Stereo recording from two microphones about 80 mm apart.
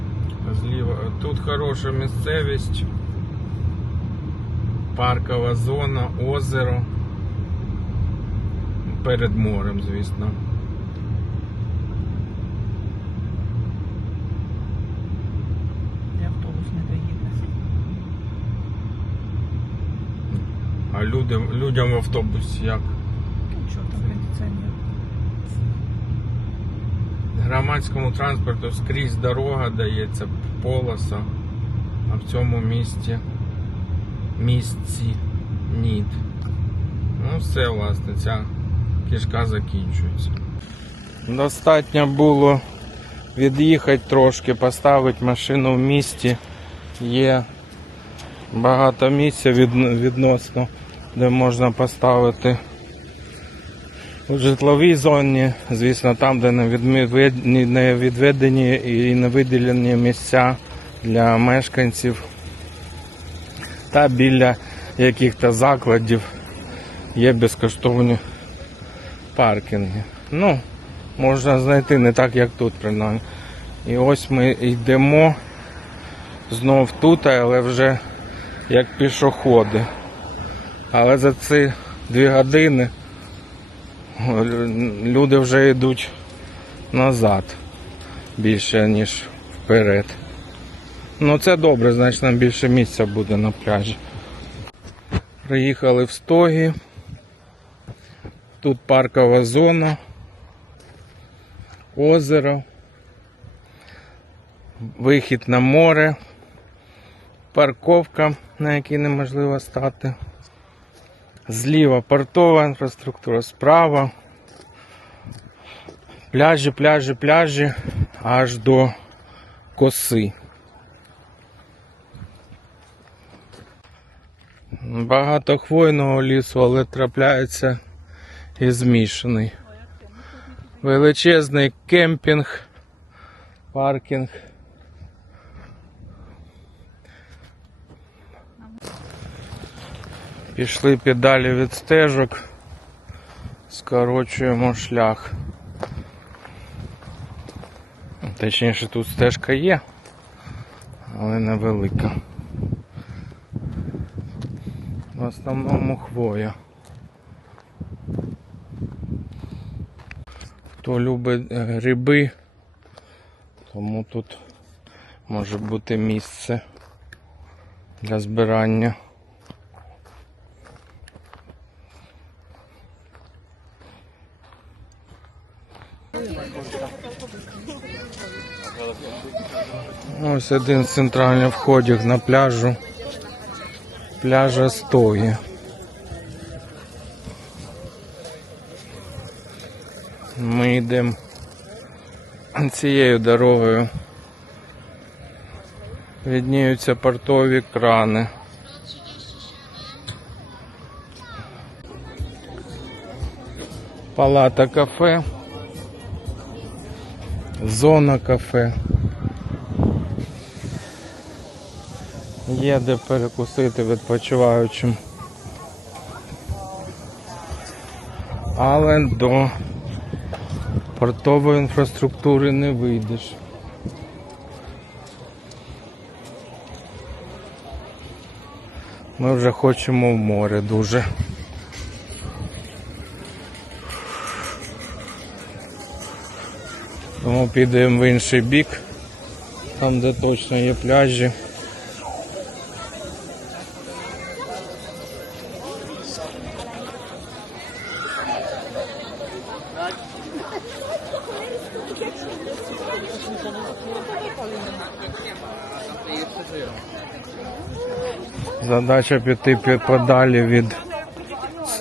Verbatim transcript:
Зліва. Тут хороша місцевість, паркова зона, озеро, перед морем, звісно. Де автобус не доїде. А люди, людям в автобусі як? Нічого, там кондиціонер. Громадському транспорту скрізь дорога дається, полоса, а в цьому місті місці ні. Ну все, власне, ця кишка закінчується. Достатньо було від'їхати трошки, поставити машину в місті. Є багато місця відносно, де можна поставити. У житловій зоні, звісно, там, де не відведені і не виділені місця для мешканців, та біля якихось закладів є безкоштовні паркінги. Ну, можна знайти, не так, як тут, принаймні. І ось ми йдемо знов тут, але вже як пішоходи. Але за ці дві години люди вже йдуть назад більше, ніж вперед. Ну це добре, значить нам більше місця буде на пляжі. Приїхали в Стоги. Тут паркова зона, озеро, вихід на море, парковка, на якій неможливо стати. Зліва портова інфраструктура, справа пляжі, пляжі, пляжі аж до коси. Багато хвойного лісу, але трапляється і змішаний. Величезний кемпінг, паркінг. Пішли педалі від стежок, скорочуємо шлях. Точніше, тут стежка є, але невелика. В основному хвоя. Хто любить гриби, тому тут може бути місце для збирання. Ось один з центральних входів на пляжу, пляжа Стоги. Ми йдемо цією дорогою. Видніються портові крани. Палата кафе. Зона кафе. Є де перекусити відпочиваючим. Але до портової інфраструктури не вийдеш. Ми вже хочемо в море дуже. Тому підемо в інший бік, там де точно є пляжі. Задача піти подалі від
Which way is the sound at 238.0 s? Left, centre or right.
Centre.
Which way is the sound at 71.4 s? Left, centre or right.
Centre.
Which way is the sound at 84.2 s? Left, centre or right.
Centre.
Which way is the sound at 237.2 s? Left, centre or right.
Centre.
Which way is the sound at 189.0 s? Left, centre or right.
Right.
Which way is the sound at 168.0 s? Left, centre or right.
Centre.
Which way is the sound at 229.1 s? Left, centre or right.
Centre.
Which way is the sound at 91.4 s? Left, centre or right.
Centre.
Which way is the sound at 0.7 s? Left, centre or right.
Centre.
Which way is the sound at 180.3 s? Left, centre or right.
Centre.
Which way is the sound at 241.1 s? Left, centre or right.
Centre.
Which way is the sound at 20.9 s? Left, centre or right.
Centre.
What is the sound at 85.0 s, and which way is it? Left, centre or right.
A man's voice, centre.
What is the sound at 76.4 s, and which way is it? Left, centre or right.
A man's voice, centre.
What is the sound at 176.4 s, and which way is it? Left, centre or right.
Chatter, centre.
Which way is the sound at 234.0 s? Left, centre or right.
Centre.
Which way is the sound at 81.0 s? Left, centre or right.
Centre.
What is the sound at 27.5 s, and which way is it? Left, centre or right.
Speech, centre.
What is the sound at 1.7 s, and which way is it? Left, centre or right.
Speech, centre.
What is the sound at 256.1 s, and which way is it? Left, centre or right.
Chatter, right.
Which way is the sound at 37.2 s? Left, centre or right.
Centre.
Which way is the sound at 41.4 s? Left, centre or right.
Centre.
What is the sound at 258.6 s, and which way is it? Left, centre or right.
A man's voice, centre.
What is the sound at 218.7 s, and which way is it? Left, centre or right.
Speech, centre.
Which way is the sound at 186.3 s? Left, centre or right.
Centre.